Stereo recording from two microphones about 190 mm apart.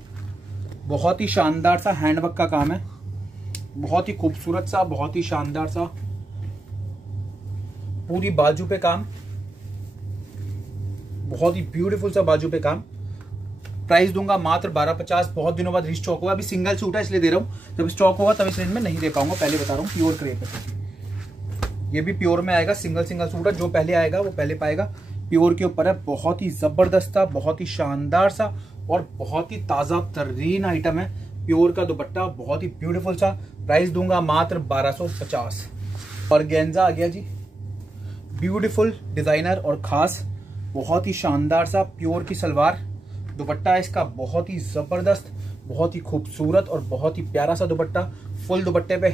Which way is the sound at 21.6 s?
5° left (ahead or behind).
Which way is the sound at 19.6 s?
15° right (ahead or behind).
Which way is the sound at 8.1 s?
10° left (ahead or behind).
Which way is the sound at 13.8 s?
Centre (ahead or behind).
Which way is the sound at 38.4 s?
Centre (ahead or behind).